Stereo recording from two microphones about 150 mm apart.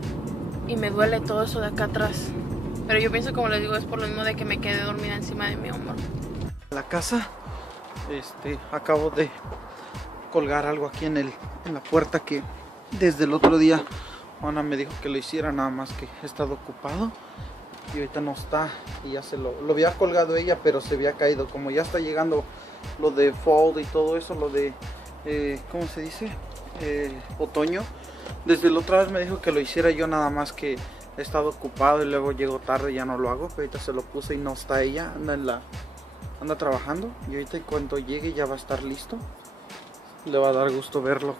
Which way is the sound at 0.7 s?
Centre (ahead or behind).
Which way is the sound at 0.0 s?
Centre (ahead or behind).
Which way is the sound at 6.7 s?
Centre (ahead or behind).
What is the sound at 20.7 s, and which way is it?
Speech, 25° left (ahead or behind).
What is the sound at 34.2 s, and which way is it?
Speech, 25° right (ahead or behind).